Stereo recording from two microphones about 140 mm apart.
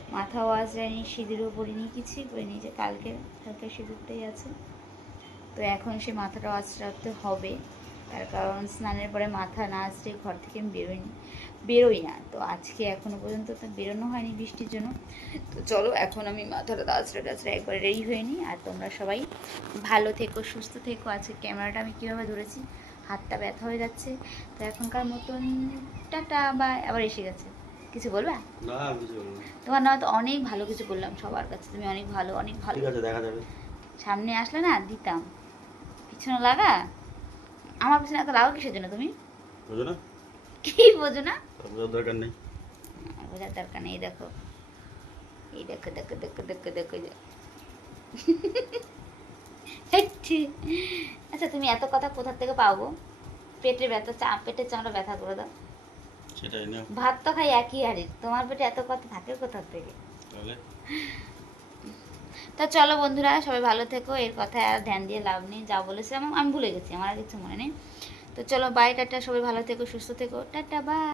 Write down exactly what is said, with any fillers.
মাথাও আঁচড়াইনি, সিঁদুরও পরিনি, কিছুই করিনি, যে কালকে কালকে সিঁদুরটাই আছে। তো এখন সে মাথাটা আঁচড়াতে হবে, তার কারণ স্নানের পরে মাথা না আঁচড়ে ঘর থেকে আমি বেরোইনি বেরোই না। তো আজকে এখনও পর্যন্ত তো বেরোনো হয়নি বৃষ্টির জন্য। তো চলো এখন আমি মাথাটা আঁচড়ে টাচড়ে একবার রেডি হয়ে নিই। আর তোমরা সবাই ভালো থেকো, সুস্থ থেকো। আজকে ক্যামেরাটা আমি কীভাবে ধরেছি, হাতটা ব্যথা হয়ে যাচ্ছে। তো এখনকার মতন টাটা, বা আবার এসে গেছে। কিছু বলবা? তোমার নাম তো অনেক ভালো কিছু বললাম সবার কাছে, তুমি অনেক ভালো অনেক ভালো। দেখা যাবে সামনে আসলে না দিতাম, পিছনে লাগা। আমার পিছনে এত লাগা কিসের জন্য? তুমি বোঝো না? কি বোঝো না? বোঝার দরকার নেই, বোঝার দরকার নেই। দেখো এই দেখো দেখো দেখো দেখো দেখো। আচ্ছা তুমি এত কথা কোথা থেকে পাবো? পেটের ব্যথা, চা পেটের চামড়া ব্যথা করে দাও। সেটাই না, ভাত তো খাই একই হাড়ির, তোমার পেটে এত কথা থাকে কোথা থেকে? তো চলো বন্ধুরা, সবাই ভালো থেকো। এর কথায় আর ধ্যান দিয়ে লাভ নেই, যা বলেছিলাম আমি ভুলে গেছি, আমার আর কিছু মনে নেই। তো চলো বাই, টাটা, সবাই ভালো থেকো, সুস্থ থেকো, টাটা, বাই।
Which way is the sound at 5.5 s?
15° left (ahead or behind).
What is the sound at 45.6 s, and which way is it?
Speech, centre (ahead or behind).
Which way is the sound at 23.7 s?
15° left (ahead or behind).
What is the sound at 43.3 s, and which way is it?
A woman's voice, 15° left (ahead or behind).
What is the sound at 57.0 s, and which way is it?
A woman's voice, 20° left (ahead or behind).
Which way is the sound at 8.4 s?
15° left (ahead or behind).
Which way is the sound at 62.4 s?
Centre (ahead or behind).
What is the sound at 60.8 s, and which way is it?
Speech, 10° left (ahead or behind).